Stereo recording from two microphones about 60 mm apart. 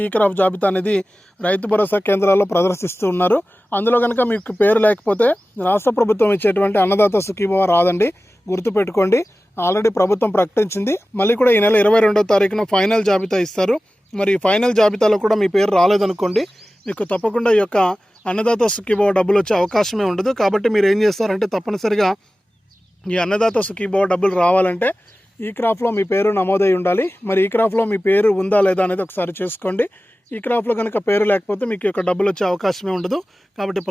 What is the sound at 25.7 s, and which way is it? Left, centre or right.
Speech, left.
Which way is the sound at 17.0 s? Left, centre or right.
Left.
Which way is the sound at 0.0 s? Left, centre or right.
Left.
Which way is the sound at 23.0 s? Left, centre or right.
Centre.